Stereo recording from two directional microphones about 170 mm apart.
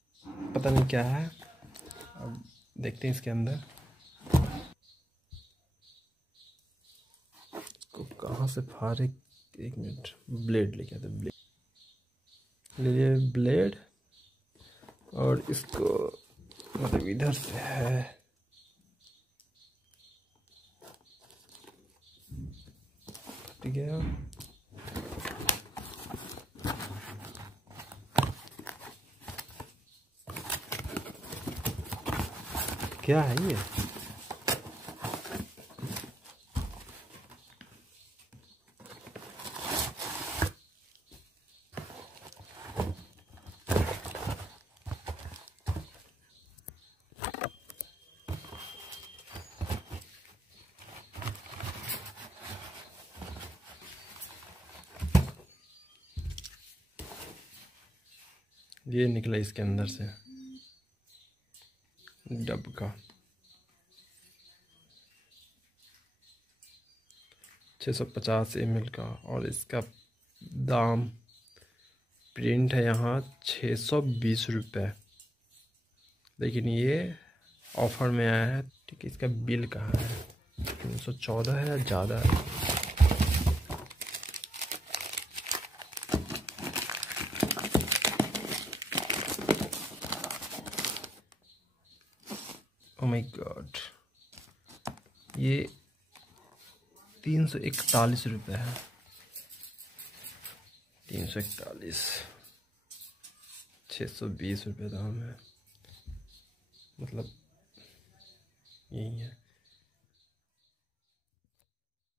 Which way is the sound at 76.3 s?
Centre (ahead or behind).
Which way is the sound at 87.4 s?
15° right (ahead or behind).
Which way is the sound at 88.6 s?
20° right (ahead or behind).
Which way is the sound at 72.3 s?
Centre (ahead or behind).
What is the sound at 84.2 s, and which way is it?
Crumpling, 45° right (ahead or behind).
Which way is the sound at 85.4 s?
25° right (ahead or behind).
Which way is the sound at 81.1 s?
Centre (ahead or behind).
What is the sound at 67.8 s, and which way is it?
Speech, centre (ahead or behind).